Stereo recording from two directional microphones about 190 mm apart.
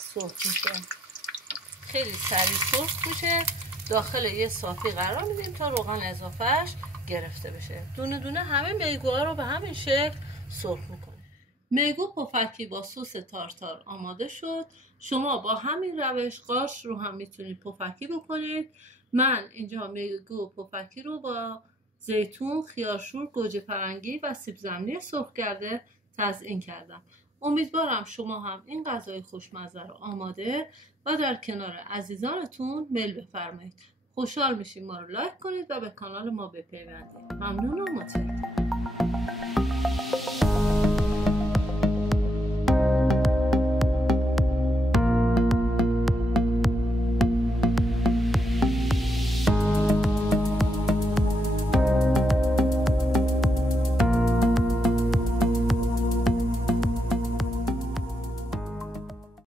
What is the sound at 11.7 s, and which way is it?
Speech, 45° right (ahead or behind).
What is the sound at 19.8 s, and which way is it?
Speech, 40° right (ahead or behind).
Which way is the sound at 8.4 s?
35° right (ahead or behind).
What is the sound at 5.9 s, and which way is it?
Speech, 45° right (ahead or behind).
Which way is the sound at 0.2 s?
15° right (ahead or behind).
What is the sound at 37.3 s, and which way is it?
Speech, centre (ahead or behind).